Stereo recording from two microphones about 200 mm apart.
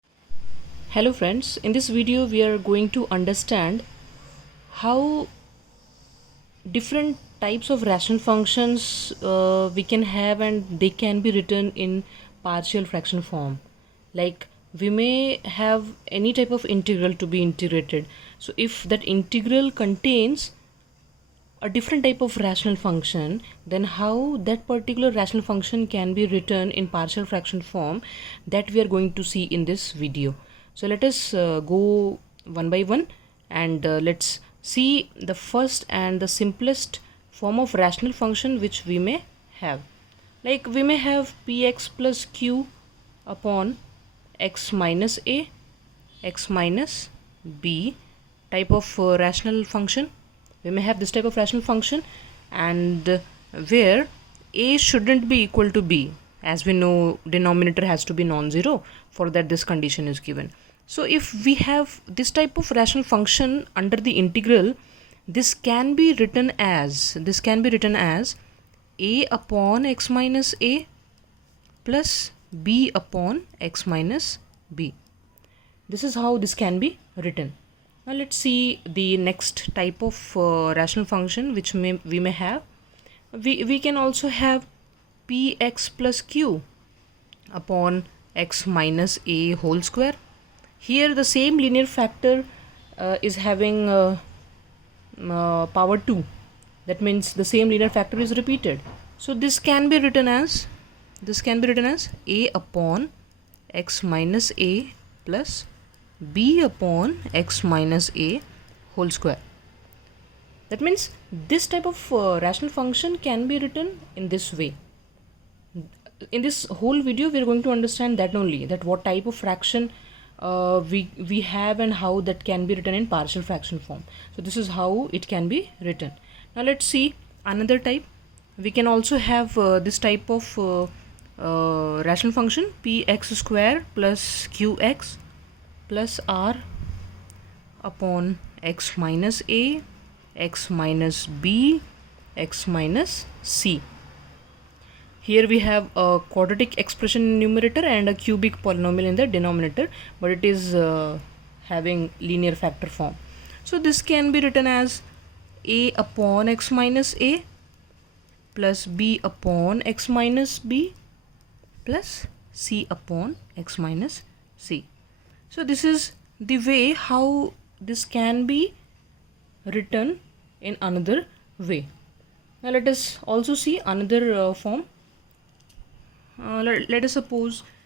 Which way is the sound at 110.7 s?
35° right (ahead or behind).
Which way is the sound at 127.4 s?
50° right (ahead or behind).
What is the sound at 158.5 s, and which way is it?
Speech, 55° right (ahead or behind).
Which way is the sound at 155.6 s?
55° right (ahead or behind).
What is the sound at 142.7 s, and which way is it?
Speech, 40° right (ahead or behind).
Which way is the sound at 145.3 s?
35° right (ahead or behind).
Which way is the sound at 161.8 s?
50° right (ahead or behind).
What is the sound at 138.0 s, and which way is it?
Speech, 50° right (ahead or behind).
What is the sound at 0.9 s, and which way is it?
Speech, 25° right (ahead or behind).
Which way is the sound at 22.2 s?
30° right (ahead or behind).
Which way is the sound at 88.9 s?
45° right (ahead or behind).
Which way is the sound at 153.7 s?
55° right (ahead or behind).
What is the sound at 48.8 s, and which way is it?
A woman's voice, 50° right (ahead or behind).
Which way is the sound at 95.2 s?
25° right (ahead or behind).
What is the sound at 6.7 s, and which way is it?
Speech, 25° right (ahead or behind).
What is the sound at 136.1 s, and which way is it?
Speech, 30° right (ahead or behind).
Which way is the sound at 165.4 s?
55° right (ahead or behind).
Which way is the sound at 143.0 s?
25° right (ahead or behind).